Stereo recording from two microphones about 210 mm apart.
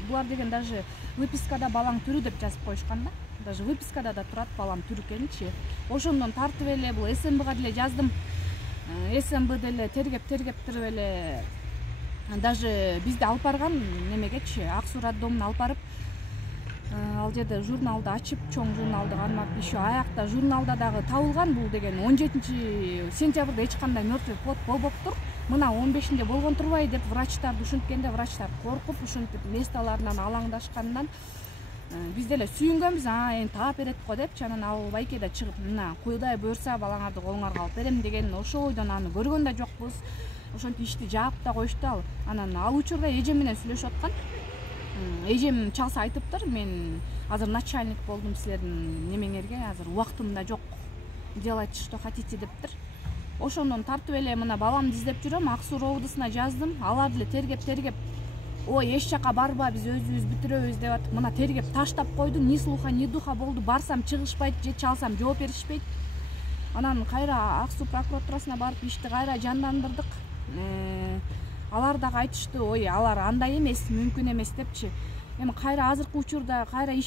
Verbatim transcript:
Булар деген даже выпискада балаң түрү деп жазып коюшкан да. Даже выпискада да турат балам түрү экенчи. Ошондон тартып эле бул эс эм бга деле жаздым. эс эм бэ деле тергеп тергеп туруп эле даже бизди алып барган немегечи, Ак Суу роддомуна алып барып, ал жерде журналды ачып, чоң журналды кармап, еще аякта журналда дагы табылган бул деген он жетинчи сентябрда эч кандай мертвый плод болбоптур. Мына он бешинде болгон турбай деп врачтарды ушинткенде врачтар коркуп, ушинтип месталарынан алаңдашкандан биз деле сүйүнгөнбүз, а эми таап берет го депчи. Анан ал байке да чыгып, мына Кудай буйрса балаңарды колуңарга алып берем деген ошол ойдон аны көргөн да жокпуз. Ошентип ишти жаап да коюшту ал. Анан ал учурда эжем менен сүйлөшүп аткан. Эжем чалса айтыптыр, мен азыр начальник болдум силердин немеңерге, азыр убактым да жок, делайте что хотите дептир. Ошондон тартып эле мына баламды издеп жүрөм, Ак Суу ровдусуна жаздым. Алар деле тергеп тергеп, ой эч жака барба, биз өзүбүз бүтүрөбүз деп атып, мына тергеп таштап койду. Ни слуха, ни духа болду. Барсам чыгышпайт, же чалсам жооп беришпейт. Анан кайра Ак Суу прокуратурасына барып ишти кайра жандандырдык. Алар дагы айтышты, ой алар андай эмес, мүмкүн эмес депчи. Эми кайра азыркы учурда кайра иш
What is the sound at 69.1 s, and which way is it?
Speech, 20° left (ahead or behind).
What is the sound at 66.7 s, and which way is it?
Speech, 25° left (ahead or behind).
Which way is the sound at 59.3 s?
20° left (ahead or behind).